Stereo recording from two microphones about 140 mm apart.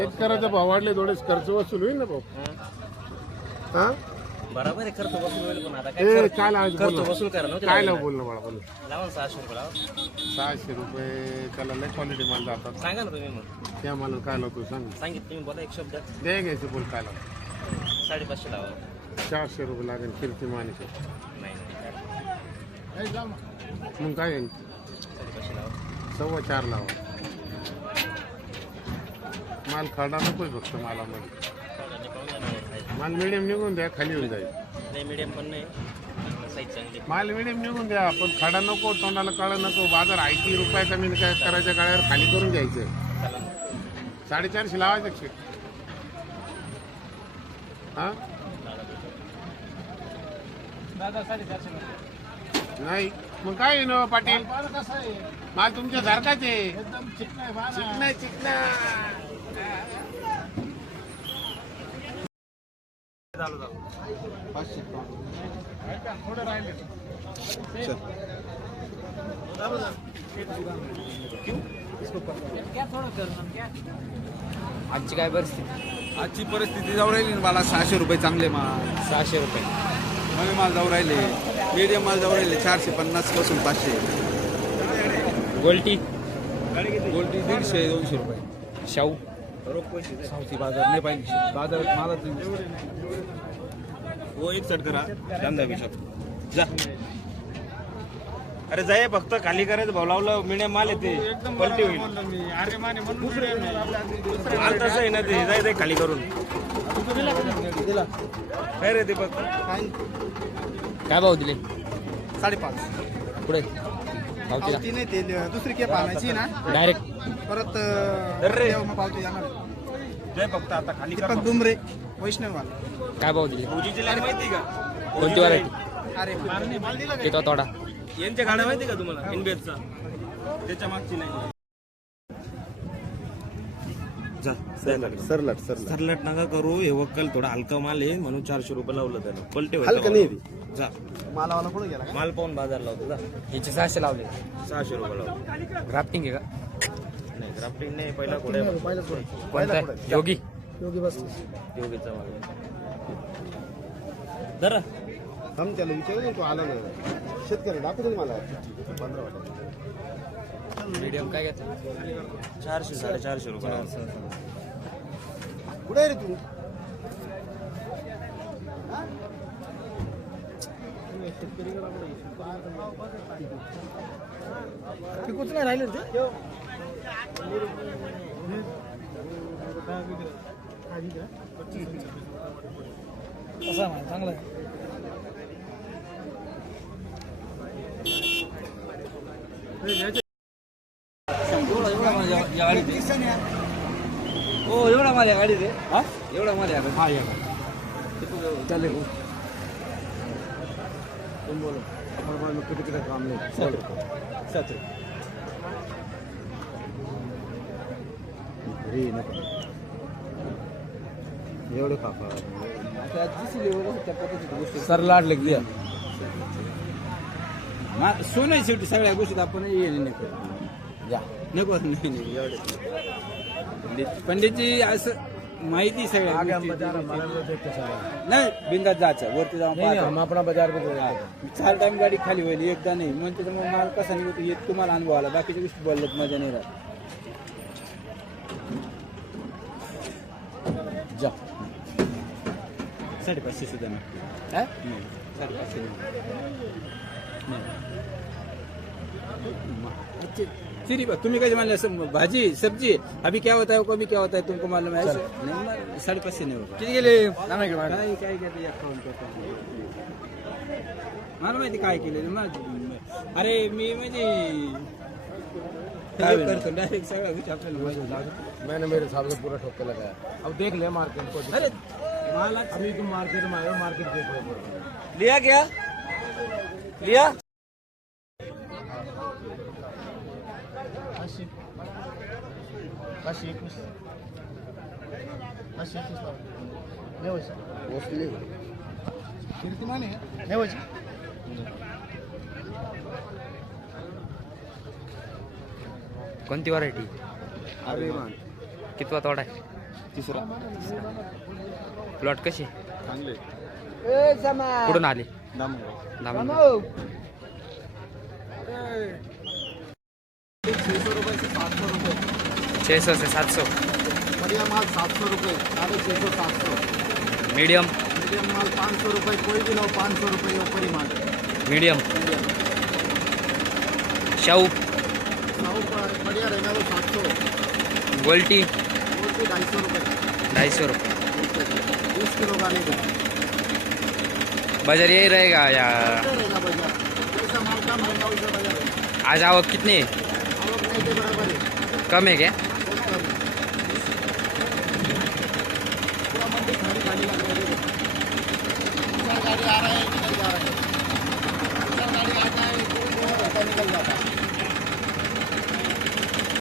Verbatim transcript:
शेतकऱ्याचा भाव वाढले थोडेच खर्च वसूल होईल ना भाऊ. हा बरोबर आहे, खर्च वसूल होईल पण आता काय काय खर्च वसूल करा ना काय लाव बोल ना मला बोल लावा सहाशे रुपये लावा. सहाशे रुपये त्याला लय क्वालिटी माल जातात. सांगा ना तुम्ही मग त्या मला काय लावतो सांग. सांगितलं तुम्ही बोला एक शब्द दे घ्यायचं बोल काय लावा. साडेपाचशे लावा. चारशे रुपये लागेल किर्ती मानेचे. नाही मग काय येईल साडेपाचशे लावा. सव्वा चार लावा. माल खरडा नकोच फक्त मालामध्ये. माल मिडियम निघून द्या खाली होऊन जाईल. नाही मिडियम पण नाही साईज चांगली. माल मिडियम निघून द्या पण खडा नको तोंडाला काळ नको. बाजार ऐंशी रुपये कमी काय करायच्या गाड्यावर खाली करून घ्यायचं. साडेचारशे लावायचं शेट. हा दादा साडेचारशे नाही मग काय न पाटील माल तुमच्या सारखाच आहे. एकदम चिकना चिकना थोडे राहिले आजची काय परिस्थिती. आजची परिस्थिती जाऊ राहिली मला सहाशे रुपये चांगले माल. सहाशे रुपये नवे माल जाऊ राहिले. मीडियम माल जाऊ राहिले चारशे पन्नास पासून पाचशे. गोल्टी गोल्टी दीडशे दोनशे रुपये. शाहू सावची बाजार नाही पाहिजे बाजार मला वो एक सेट करा धंदा विचार जा. अरे जाय फक्त खाली करायचं भाव लावलं मिडियम माल येते पलटी होईल. माल तसं आहे ना ते जाय ते खाली करून काय रे ते बघ काय भाव दिले. साडेपाच पुढे पावती नाही ते दुसरी केप आणायची ना डायरेक्ट परत पावती जाणार. जय फक्त आता खाली कर. डुमरे वैष्णव वाला काय भाव दिले. फौजीची लाईन माहिती का कोणती व्हरायटी. अरे माल दिला का तो तोडा यांच्या गाड्या माहिती का तुम्हाला इनबेटचा त्याच्या मागची लाईन. जा सरलट सरलट सरलट नका करू. हे वक्कल थोडा हलका माल आहे म्हणून चारशे रुपये लावलं त्याला. पलटे हलका नाही जा. मालावाला कुठे गेला माल पाहून बाजार लावतो जा. याचे सहाशे लावले. सहाशे रुपये लावले. ग्राफ्टिंग आहे का. नाही ग्राफ्टिंग नाही पहिला कुठे पहिला योगी योगी बस योगीचा माल जरा थांब त्याला विचारू तो आला नाही. शेतकरी दाखवतो मला पंधरा वाटा मीडियम काय घेतलं. चारशे साडेचारशे रुपये. कुठे रे तू. पिकूच नाही राहिले ते कसा माल चांगला आहे. एवढा एवढा माझ्या गाडीत हो एवढा माझ्या गाडीत आहे हा एवढा माझ्या गाडीत हा या चले हो तुम बोलो हमारे में कितने कितने काम नहीं सच रे ना एवढे काका आता जिस लेवल त्या पद्धतीची सर लाड लग गया ना सोने शेवटी सगळ्या गोष्टी आपण येणे नाही करत या नको नाही नाही एवढे पंडित पंडितजी असं माहिती सगळ्या आगे हम बाजार में देखते सर नाही बिंदास जायचं वरती जाऊन पाहतो हम अपना बाजार में चार टाइम गाडी खाली होईल एकदा नाही मग त्याच्यामुळे माल कसा निघतो हे तुम्हाला अनुभव आला बाकीच्या गोष्टी बोलत मजा नाही राहत जा साडेपाचशे सुद्धा नाही साडेपाचशे नहीं तुम्हें कैसे मान लिया भाजी सब्जी अभी क्या होता है कभी क्या होता है तुमको मालूम है नहीं साढ़े पाँच से नहीं होगा किती गेले नाना के बाद काय काय घेते या खाऊन मालूम आहे काय केले अरे मी म्हणजे काय करतो डायरेक्ट सगळा विचार आपल्याला मैंने मेरे हिसाब से पूरा ठोक के लगाया अब देख ले मार्केट को अरे माल अभी तुम मार्केट में आए हो मार्केट देख लिया क्या लिया पाचशे एकवीस पाचशे एकवीस नेवायचं कीर्तिमान आहे नेवायची कोणती व्हरायटी अभिमान कितवा तोडा आहे तिसरा प्लॉट कशी चांगले कुठून आले दामोदर छह सौ रुपये से सात सौ रुपये छः सौ से सात सौ बढ़िया माल सात सौ रुपये साढ़े छः सौ सात सौ मीडियम मीडियम माल पाँच सौ रुपये कोई भी लो पाँच सौ रुपये ऊपर ही माल मीडियम शाहू शाहू बढ़िया रहेगा वो सात सौ गोल्टी गोल्टी ढाई सौ रुपये ढाई सौ रुपये बीस किलो का नहीं बाजार यही रहेगा या रहेगा बाजार जैसा माल कम रहेगा वैसा बाजार आज आवक कितनी आवक नहीं के बराबर है कम है क्या गाड़ी आ रहा है निकल जा रहा है गाड़ी आता है निकल जाता है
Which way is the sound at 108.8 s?
15° left (ahead or behind).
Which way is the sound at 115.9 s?
10° left (ahead or behind).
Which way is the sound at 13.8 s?
15° left (ahead or behind).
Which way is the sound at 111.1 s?
40° left (ahead or behind).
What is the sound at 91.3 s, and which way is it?
Speech, 40° right (ahead or behind).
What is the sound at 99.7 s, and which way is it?
A man's voice, 15° left (ahead or behind).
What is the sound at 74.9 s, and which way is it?
A man's voice, 25° left (ahead or behind).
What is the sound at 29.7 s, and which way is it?
Speech, 5° left (ahead or behind).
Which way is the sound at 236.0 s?
40° left (ahead or behind).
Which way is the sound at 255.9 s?
45° left (ahead or behind).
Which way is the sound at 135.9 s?
90° left.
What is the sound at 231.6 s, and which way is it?
Speech, 30° left (ahead or behind).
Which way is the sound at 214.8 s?
40° left (ahead or behind).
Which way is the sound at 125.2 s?
40° left (ahead or behind).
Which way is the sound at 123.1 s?
40° left (ahead or behind).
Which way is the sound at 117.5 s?
20° left (ahead or behind).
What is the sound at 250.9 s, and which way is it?
A man's voice, 40° left (ahead or behind).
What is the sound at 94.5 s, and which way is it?
Speech, 50° left (ahead or behind).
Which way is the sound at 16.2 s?
5° left (ahead or behind).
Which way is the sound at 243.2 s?
65° left (ahead or behind).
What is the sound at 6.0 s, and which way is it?
Speech, 15° left (ahead or behind).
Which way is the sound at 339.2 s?
15° left (ahead or behind).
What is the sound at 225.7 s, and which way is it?
Speech, 50° left (ahead or behind).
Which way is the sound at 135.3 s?
10° left (ahead or behind).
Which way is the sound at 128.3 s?
Centre (ahead or behind).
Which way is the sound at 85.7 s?
50° left (ahead or behind).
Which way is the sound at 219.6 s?
35° left (ahead or behind).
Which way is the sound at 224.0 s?
30° left (ahead or behind).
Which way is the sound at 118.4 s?
5° right (ahead or behind).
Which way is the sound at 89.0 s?
55° left (ahead or behind).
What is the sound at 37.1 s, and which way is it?
Speech, 5° left (ahead or behind).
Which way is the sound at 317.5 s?
15° left (ahead or behind).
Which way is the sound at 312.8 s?
15° left (ahead or behind).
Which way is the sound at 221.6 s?
70° left (ahead or behind).